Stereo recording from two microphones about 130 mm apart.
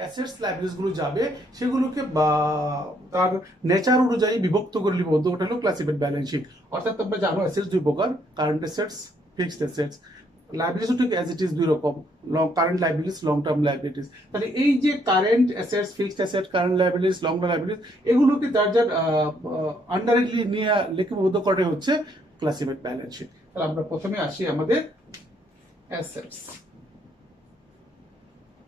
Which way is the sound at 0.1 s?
35° right (ahead or behind).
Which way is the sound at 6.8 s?
20° right (ahead or behind).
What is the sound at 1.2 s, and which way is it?
Mantra, 30° right (ahead or behind).